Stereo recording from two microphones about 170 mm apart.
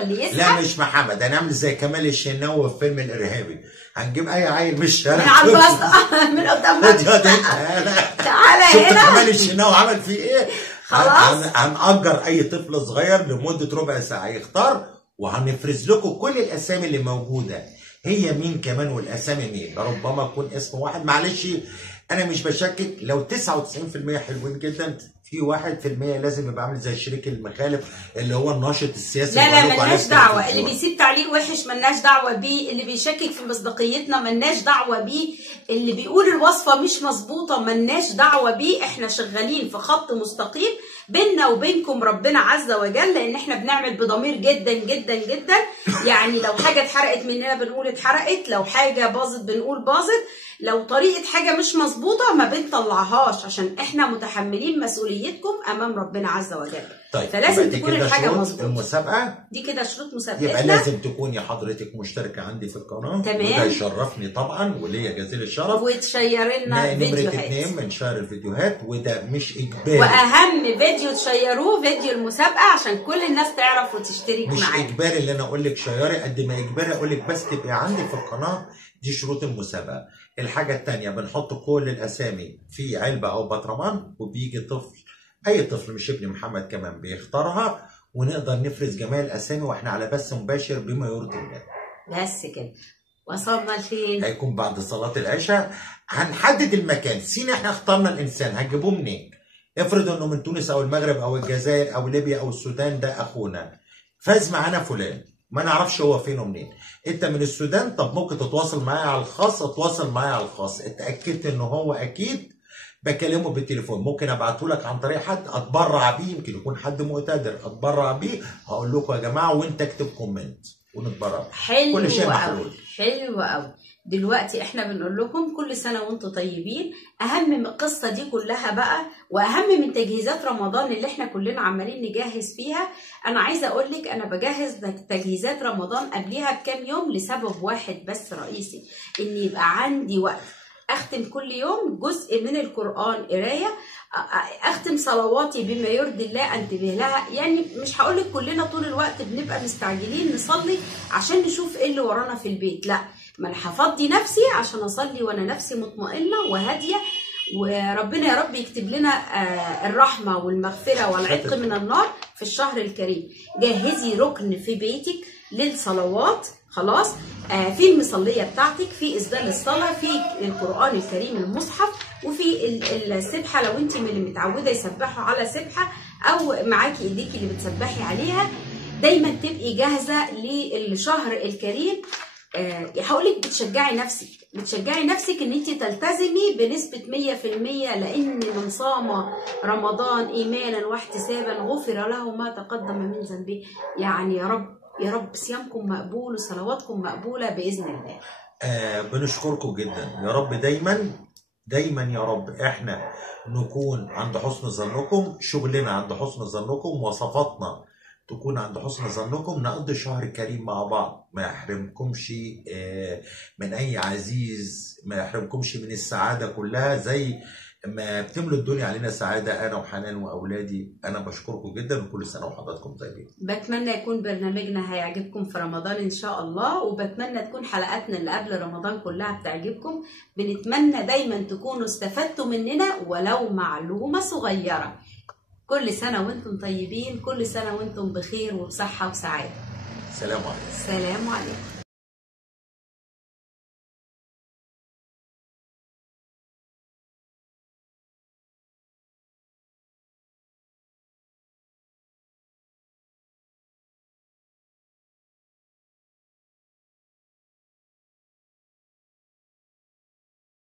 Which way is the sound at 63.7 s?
15° right (ahead or behind).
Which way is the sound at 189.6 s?
10° left (ahead or behind).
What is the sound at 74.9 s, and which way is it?
Speech, 15° right (ahead or behind).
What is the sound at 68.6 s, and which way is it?
Speech, 15° right (ahead or behind).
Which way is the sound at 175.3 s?
10° left (ahead or behind).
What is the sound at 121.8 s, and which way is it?
Speech, 10° right (ahead or behind).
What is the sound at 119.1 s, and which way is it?
Speech, 15° right (ahead or behind).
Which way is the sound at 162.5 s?
10° left (ahead or behind).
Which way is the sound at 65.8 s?
15° left (ahead or behind).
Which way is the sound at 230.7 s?
15° left (ahead or behind).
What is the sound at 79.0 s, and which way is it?
Speech, 15° right (ahead or behind).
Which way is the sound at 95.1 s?
15° right (ahead or behind).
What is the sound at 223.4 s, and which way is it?
Speech, 15° left (ahead or behind).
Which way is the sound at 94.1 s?
15° right (ahead or behind).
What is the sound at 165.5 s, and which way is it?
A woman's voice, 15° left (ahead or behind).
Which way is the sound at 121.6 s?
15° left (ahead or behind).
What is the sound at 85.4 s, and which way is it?
Speech, 15° right (ahead or behind).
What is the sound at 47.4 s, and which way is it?
A woman's voice, 10° left (ahead or behind).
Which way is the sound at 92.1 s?
15° left (ahead or behind).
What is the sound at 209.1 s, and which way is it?
Speech, 15° right (ahead or behind).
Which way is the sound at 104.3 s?
15° right (ahead or behind).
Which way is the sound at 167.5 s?
15° left (ahead or behind).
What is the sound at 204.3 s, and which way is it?
Speech, 15° right (ahead or behind).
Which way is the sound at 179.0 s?
10° left (ahead or behind).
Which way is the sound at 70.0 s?
15° left (ahead or behind).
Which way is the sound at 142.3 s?
10° left (ahead or behind).